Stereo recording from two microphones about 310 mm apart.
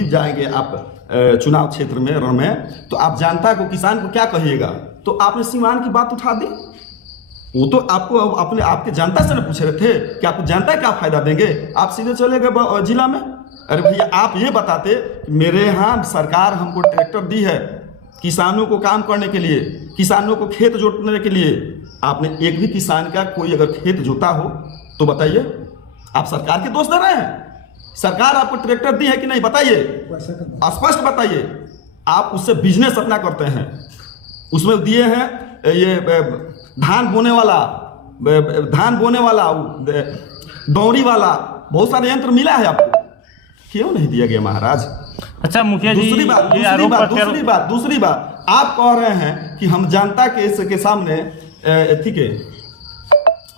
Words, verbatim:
जाएंगे आप चुनाव क्षेत्र में रण में, तो आप जनता को, किसान को क्या कहिएगा? तो आपने सीमान की बात उठा दी। वो तो आपको अपने आपके जनता से न पूछ रहे थे कि आपको जनता क्या फायदा देंगे, आप सीधे चले गए जिला में। अरे भैया आप ये बताते मेरे यहाँ सरकार हमको ट्रैक्टर दी है किसानों को काम करने के लिए, किसानों को खेत जोतने के लिए। आपने एक भी किसान का कोई अगर खेत जोता हो तो बताइए, आप सरकार के दोष दे रहे हैं? सरकार आपको ट्रैक्टर दी है कि नहीं बताइए, स्पष्ट बताइए। आप उससे बिजनेस अपना करते हैं, उसमें दिए हैं ये धान बोने वाला, धान बोने वाला, दौरी वाला, बहुत सारे यंत्र मिला है आपको, क्यों नहीं दिया गया महाराज? अच्छा मुखिया जी, दूसरी बात दूसरी बात दूसरी बात दूसरी बात आप कह रहे हैं कि हम जनता के के सामने ठीक है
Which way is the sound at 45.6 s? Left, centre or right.
Centre.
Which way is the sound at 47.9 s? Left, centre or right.
Left.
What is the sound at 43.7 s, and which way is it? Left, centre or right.
A man's voice, left.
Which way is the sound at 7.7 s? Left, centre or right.
Left.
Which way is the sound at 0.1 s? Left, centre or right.
Left.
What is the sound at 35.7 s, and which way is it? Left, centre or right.
A man's voice, left.